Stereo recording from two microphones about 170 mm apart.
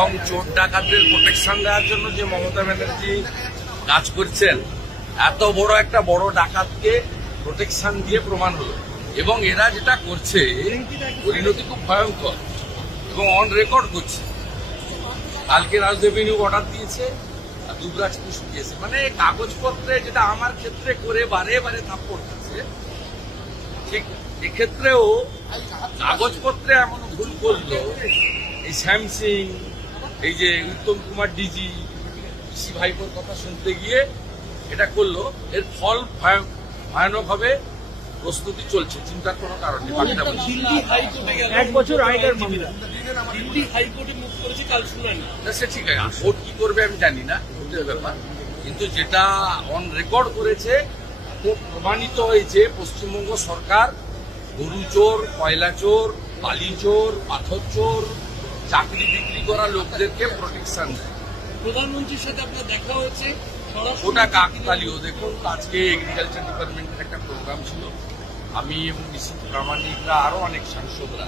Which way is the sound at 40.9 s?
40° left (ahead or behind).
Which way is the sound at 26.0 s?
Centre (ahead or behind).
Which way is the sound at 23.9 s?
Centre (ahead or behind).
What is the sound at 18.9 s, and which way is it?
Speech, 5° right (ahead or behind).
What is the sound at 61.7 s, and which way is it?
Speech, 40° left (ahead or behind).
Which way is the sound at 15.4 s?
Centre (ahead or behind).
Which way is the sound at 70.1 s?
Centre (ahead or behind).